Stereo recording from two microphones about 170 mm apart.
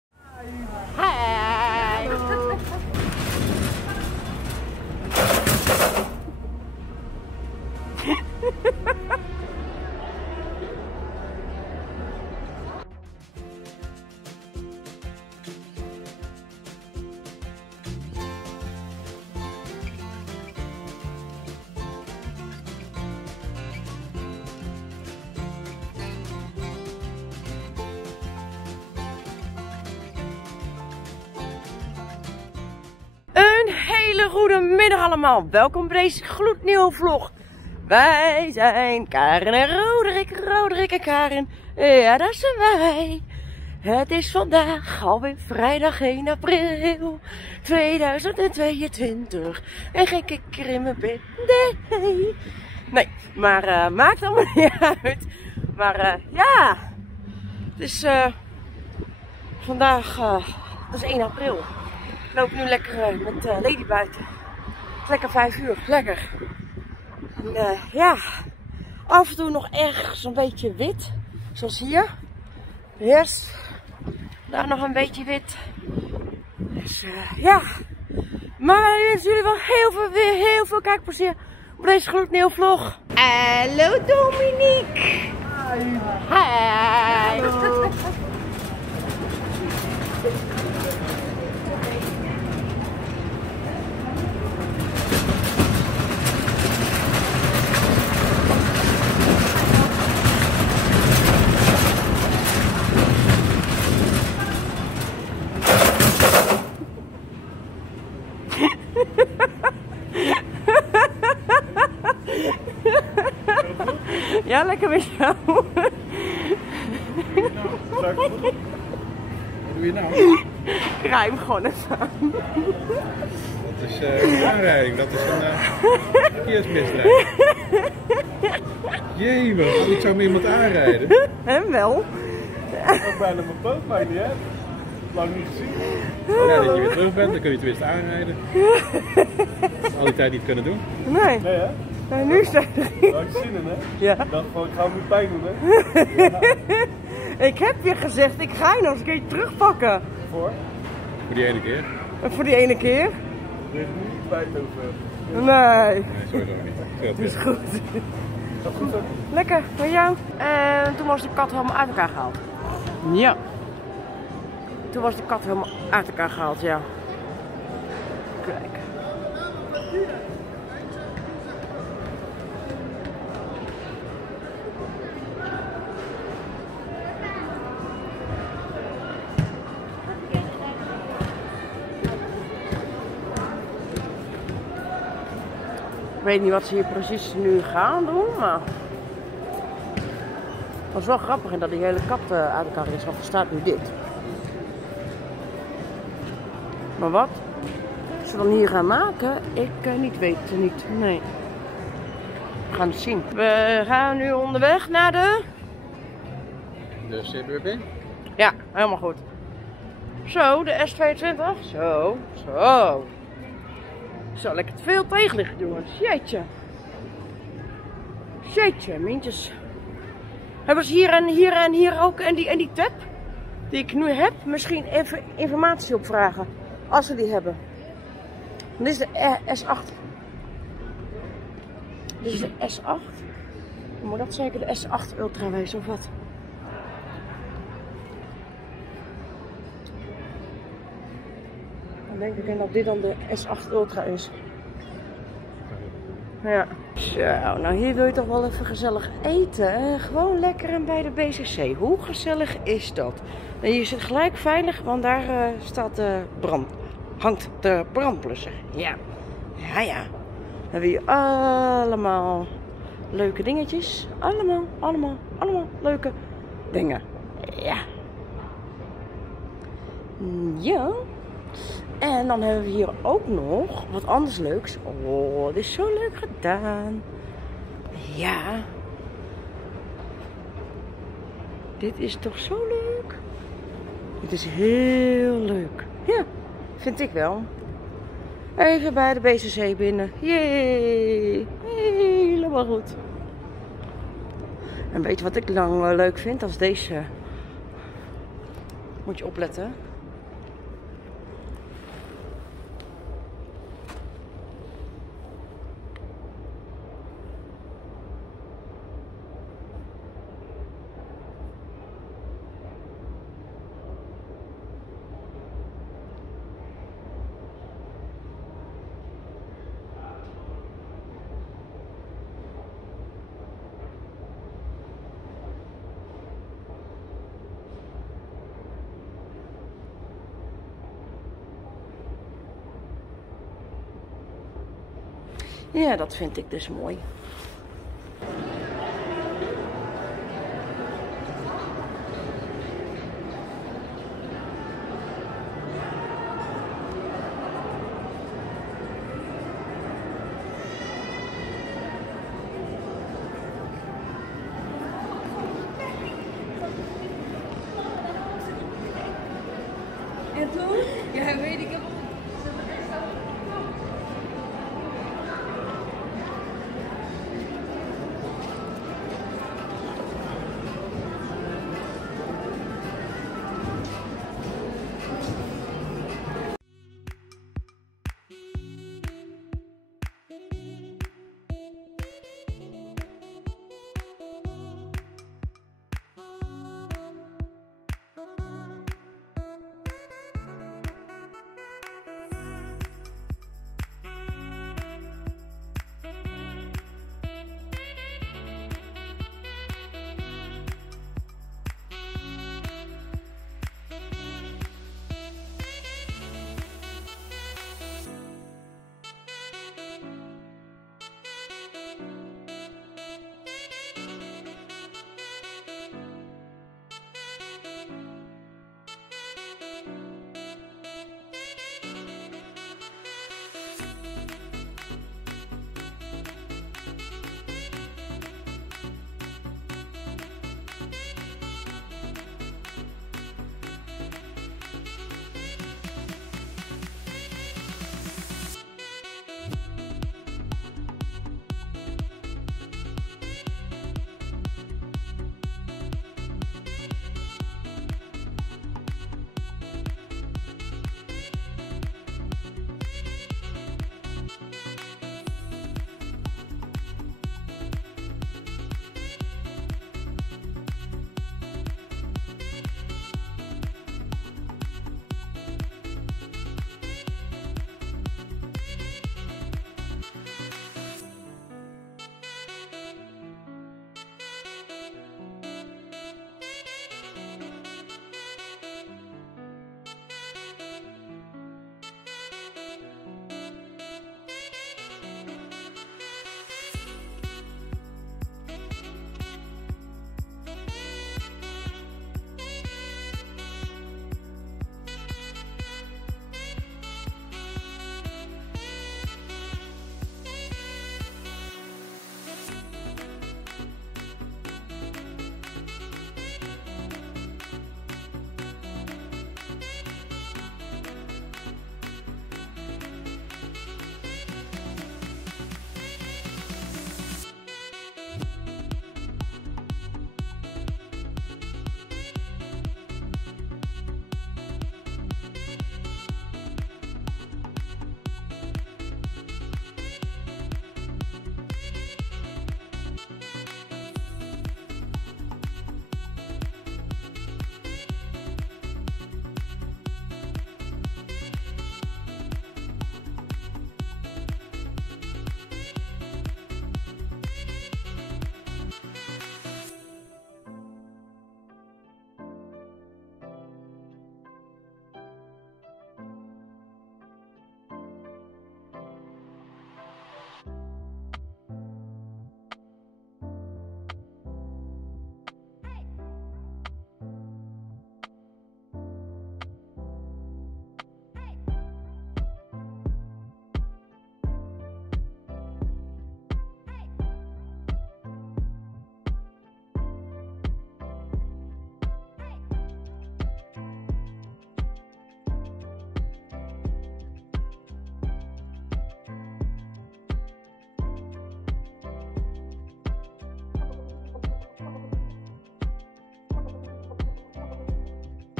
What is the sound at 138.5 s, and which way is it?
Speech, 15° right (ahead or behind).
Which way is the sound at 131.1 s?
10° right (ahead or behind).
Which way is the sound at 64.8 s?
30° right (ahead or behind).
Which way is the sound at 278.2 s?
5° left (ahead or behind).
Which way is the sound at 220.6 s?
10° right (ahead or behind).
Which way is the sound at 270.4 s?
30° right (ahead or behind).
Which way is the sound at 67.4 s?
20° right (ahead or behind).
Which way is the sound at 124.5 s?
90° right.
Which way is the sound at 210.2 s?
5° right (ahead or behind).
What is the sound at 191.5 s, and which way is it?
Speech, 5° right (ahead or behind).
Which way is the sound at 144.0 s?
15° right (ahead or behind).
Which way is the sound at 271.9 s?
25° right (ahead or behind).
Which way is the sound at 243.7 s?
30° right (ahead or behind).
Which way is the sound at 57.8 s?
Centre (ahead or behind).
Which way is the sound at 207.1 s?
30° right (ahead or behind).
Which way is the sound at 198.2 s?
15° left (ahead or behind).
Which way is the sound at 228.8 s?
20° right (ahead or behind).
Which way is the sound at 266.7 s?
15° right (ahead or behind).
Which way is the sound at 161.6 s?
10° left (ahead or behind).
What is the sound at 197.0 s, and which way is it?
Speech, 10° right (ahead or behind).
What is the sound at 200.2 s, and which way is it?
Speech, 50° left (ahead or behind).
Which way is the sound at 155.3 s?
15° right (ahead or behind).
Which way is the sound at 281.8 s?
Centre (ahead or behind).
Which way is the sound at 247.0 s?
10° left (ahead or behind).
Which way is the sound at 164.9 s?
10° left (ahead or behind).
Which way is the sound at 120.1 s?
10° right (ahead or behind).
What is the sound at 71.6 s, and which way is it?
Speech, 20° right (ahead or behind).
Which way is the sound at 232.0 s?
30° right (ahead or behind).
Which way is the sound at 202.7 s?
5° left (ahead or behind).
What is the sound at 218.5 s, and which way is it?
Speech, 10° right (ahead or behind).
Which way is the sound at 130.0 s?
90° right.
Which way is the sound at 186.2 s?
5° right (ahead or behind).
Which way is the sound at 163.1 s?
40° left (ahead or behind).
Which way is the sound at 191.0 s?
15° right (ahead or behind).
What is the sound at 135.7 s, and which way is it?
Speech, 15° right (ahead or behind).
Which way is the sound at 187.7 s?
5° right (ahead or behind).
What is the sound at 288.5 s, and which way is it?
A woman's voice, 30° right (ahead or behind).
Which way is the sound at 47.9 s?
10° right (ahead or behind).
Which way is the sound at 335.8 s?
20° right (ahead or behind).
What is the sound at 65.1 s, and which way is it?
A woman's voice, 15° right (ahead or behind).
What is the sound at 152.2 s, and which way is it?
Speech, 15° right (ahead or behind).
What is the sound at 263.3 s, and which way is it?
A woman's voice, 15° right (ahead or behind).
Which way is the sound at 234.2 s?
40° right (ahead or behind).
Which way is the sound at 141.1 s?
15° right (ahead or behind).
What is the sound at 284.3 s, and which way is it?
A woman's voice, 20° right (ahead or behind).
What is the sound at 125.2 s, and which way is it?
A woman's voice, 25° right (ahead or behind).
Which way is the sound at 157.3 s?
15° right (ahead or behind).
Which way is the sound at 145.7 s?
15° right (ahead or behind).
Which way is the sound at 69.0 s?
25° right (ahead or behind).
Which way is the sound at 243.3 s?
50° right (ahead or behind).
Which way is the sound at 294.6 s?
20° right (ahead or behind).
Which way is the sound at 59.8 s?
Centre (ahead or behind).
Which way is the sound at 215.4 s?
10° right (ahead or behind).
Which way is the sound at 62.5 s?
5° right (ahead or behind).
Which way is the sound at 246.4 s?
5° right (ahead or behind).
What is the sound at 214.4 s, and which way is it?
Speech, 10° left (ahead or behind).